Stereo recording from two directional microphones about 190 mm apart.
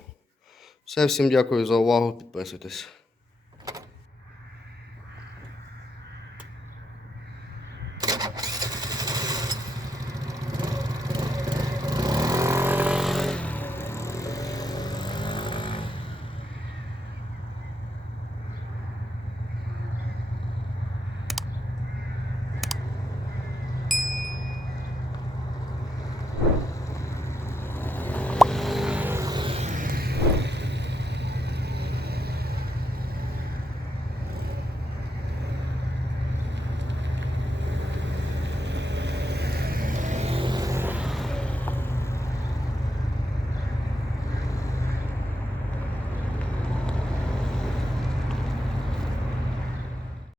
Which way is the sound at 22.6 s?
Centre (ahead or behind).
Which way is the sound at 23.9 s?
Centre (ahead or behind).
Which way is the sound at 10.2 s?
20° right (ahead or behind).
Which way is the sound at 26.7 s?
15° left (ahead or behind).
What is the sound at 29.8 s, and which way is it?
Vehicle, 50° right (ahead or behind).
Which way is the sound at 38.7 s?
65° right (ahead or behind).